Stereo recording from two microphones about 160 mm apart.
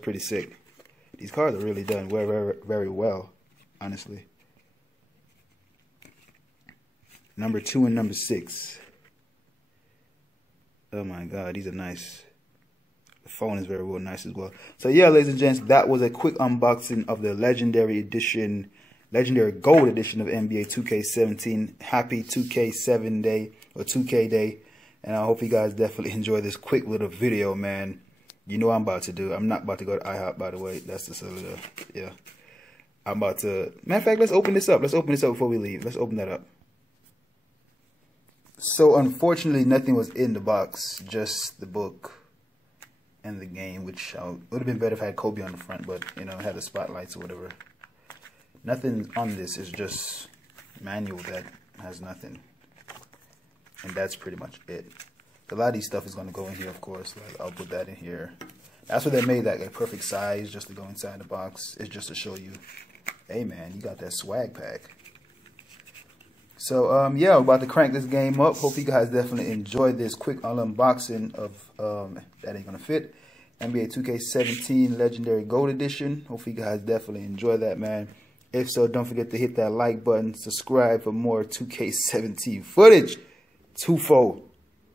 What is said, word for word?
pretty sick. These cards are really done very, very, very well, honestly. Number two and number six. Oh my God, these are nice. The phone is very well nice as well. So yeah, ladies and gents, that was a quick unboxing of the Legendary Edition, Legendary Gold Edition of N B A two K seventeen. Happy two K seven day or two K day, and I hope you guys definitely enjoy this quick little video, man. You know what I'm about to do. I'm not about to go to IHOP, by the way. That's just a little, yeah. I'm about to. Matter of fact, let's open this up. Let's open this up before we leave. Let's open that up. So unfortunately, nothing was in the box, just the book and the game, which I would have been better if I had Kobe on the front, but you know, had the spotlights or whatever. Nothing on this. Is just manual that has nothing, and that's pretty much it. A lot of these stuff is going to go in here, of course. Like, I'll put that in here. That's what they made that like perfect size just to go inside the box. It's just to show you, hey man, you got that swag pack. So, um, yeah, I'm about to crank this game up. Hope you guys definitely enjoyed this quick unboxing of, um, that ain't gonna fit, N B A two K seventeen Legendary Gold Edition. Hope you guys definitely enjoy that, man. If so, don't forget to hit that like button, subscribe for more two K seventeen footage. Twofold.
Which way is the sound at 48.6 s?
5° right (ahead or behind).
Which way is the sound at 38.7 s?
5° left (ahead or behind).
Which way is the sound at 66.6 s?
Centre (ahead or behind).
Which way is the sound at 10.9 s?
Centre (ahead or behind).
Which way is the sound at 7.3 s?
15° left (ahead or behind).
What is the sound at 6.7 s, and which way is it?
Biting, 20° left (ahead or behind).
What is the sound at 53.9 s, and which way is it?
Speech, 5° right (ahead or behind).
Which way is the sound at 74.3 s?
20° left (ahead or behind).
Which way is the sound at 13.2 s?
Centre (ahead or behind).